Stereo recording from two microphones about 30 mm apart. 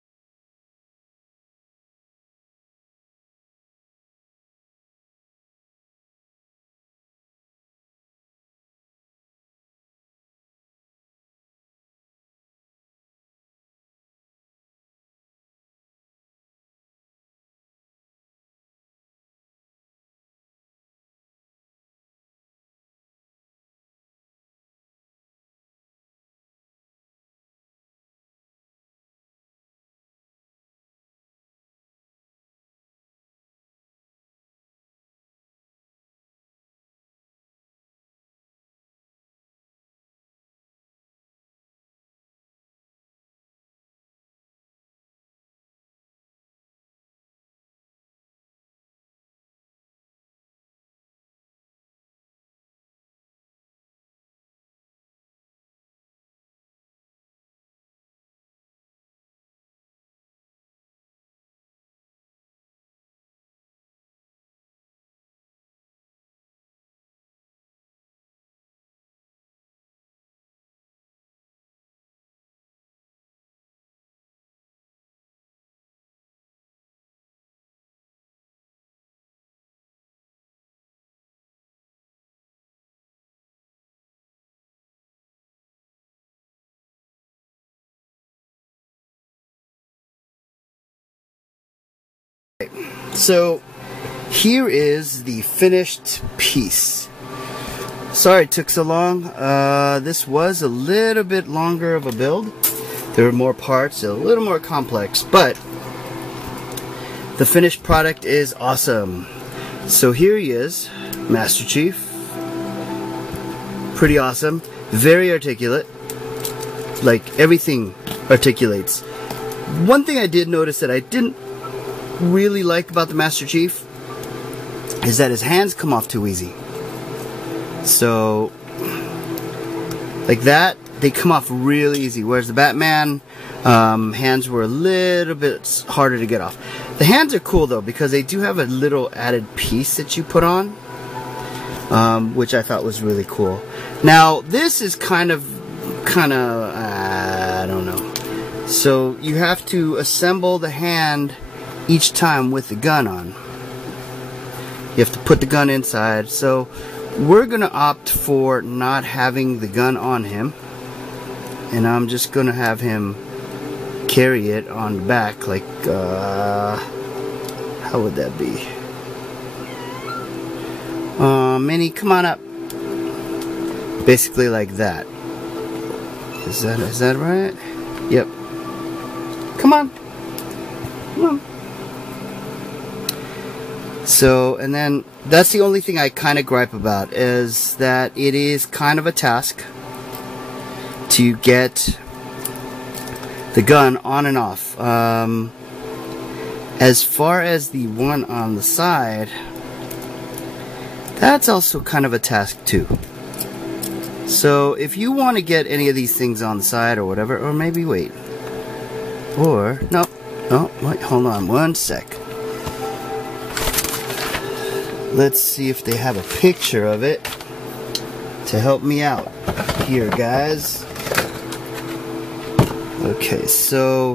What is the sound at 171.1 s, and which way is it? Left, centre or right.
Speech, centre.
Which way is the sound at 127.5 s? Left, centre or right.
Centre.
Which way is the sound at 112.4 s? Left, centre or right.
Centre.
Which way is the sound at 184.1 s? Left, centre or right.
Centre.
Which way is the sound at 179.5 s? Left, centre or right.
Left.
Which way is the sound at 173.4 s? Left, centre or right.
Left.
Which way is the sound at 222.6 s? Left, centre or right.
Centre.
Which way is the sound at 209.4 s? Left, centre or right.
Left.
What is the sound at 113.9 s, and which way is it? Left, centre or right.
Speech, centre.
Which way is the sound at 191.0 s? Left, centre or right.
Centre.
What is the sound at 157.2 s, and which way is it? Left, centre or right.
Speech, centre.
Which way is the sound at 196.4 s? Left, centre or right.
Centre.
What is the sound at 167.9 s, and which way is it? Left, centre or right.
Speech, centre.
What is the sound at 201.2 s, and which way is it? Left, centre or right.
Speech, centre.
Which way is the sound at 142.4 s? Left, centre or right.
Left.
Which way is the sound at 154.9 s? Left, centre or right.
Centre.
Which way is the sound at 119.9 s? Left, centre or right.
Centre.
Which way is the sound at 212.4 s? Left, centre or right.
Centre.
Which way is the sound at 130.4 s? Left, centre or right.
Centre.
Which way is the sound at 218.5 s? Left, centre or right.
Centre.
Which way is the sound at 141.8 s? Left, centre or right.
Left.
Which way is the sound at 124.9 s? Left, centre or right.
Centre.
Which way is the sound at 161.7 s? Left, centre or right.
Centre.